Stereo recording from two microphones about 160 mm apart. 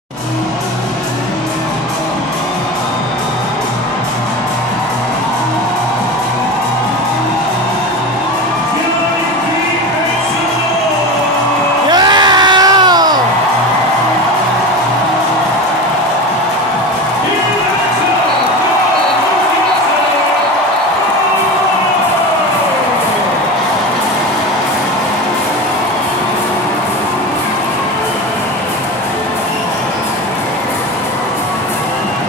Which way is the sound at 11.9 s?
25° right (ahead or behind).